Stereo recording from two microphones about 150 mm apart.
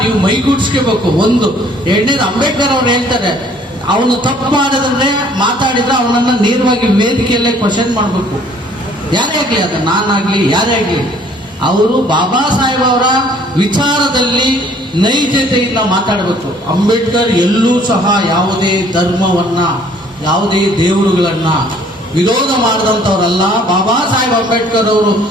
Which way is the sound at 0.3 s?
30° right (ahead or behind).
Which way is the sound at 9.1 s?
30° right (ahead or behind).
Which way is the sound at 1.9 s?
30° right (ahead or behind).